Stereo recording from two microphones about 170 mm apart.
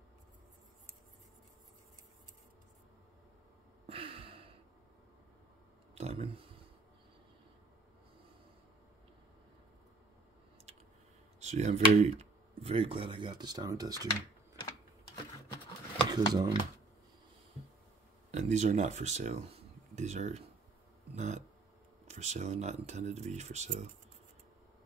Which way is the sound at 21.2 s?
45° right (ahead or behind).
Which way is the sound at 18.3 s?
45° right (ahead or behind).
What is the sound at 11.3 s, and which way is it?
Speech, 40° right (ahead or behind).